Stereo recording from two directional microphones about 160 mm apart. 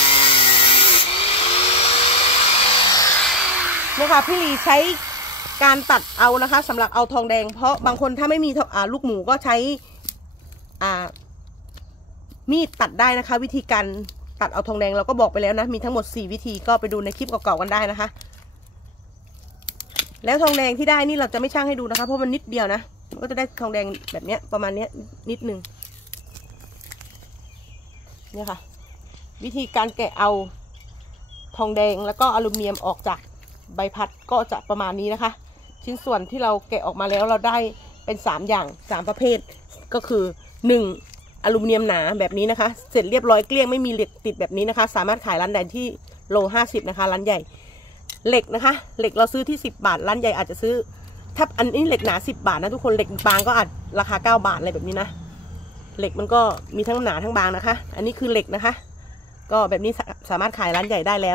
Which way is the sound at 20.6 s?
20° left (ahead or behind).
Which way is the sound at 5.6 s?
15° left (ahead or behind).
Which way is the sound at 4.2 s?
10° right (ahead or behind).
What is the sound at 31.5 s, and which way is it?
Speech, 15° left (ahead or behind).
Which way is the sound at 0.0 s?
35° left (ahead or behind).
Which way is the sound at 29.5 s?
20° left (ahead or behind).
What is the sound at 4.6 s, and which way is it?
Speech, 10° left (ahead or behind).